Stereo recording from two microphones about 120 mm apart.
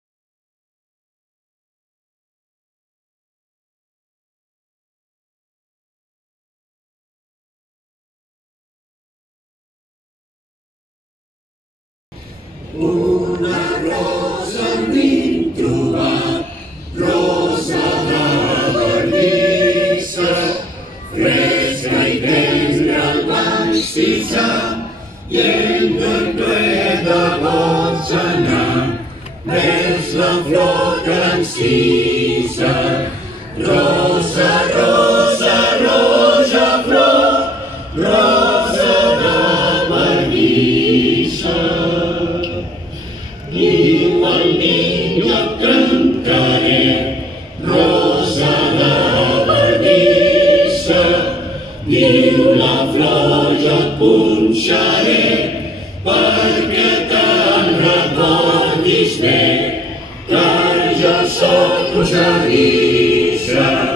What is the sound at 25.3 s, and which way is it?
Music, 15° right (ahead or behind).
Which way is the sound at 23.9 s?
50° right (ahead or behind).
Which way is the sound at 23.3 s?
35° right (ahead or behind).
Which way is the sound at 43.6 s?
40° right (ahead or behind).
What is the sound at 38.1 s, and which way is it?
Choir, 40° right (ahead or behind).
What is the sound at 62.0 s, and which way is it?
Music, 30° right (ahead or behind).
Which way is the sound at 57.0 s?
50° right (ahead or behind).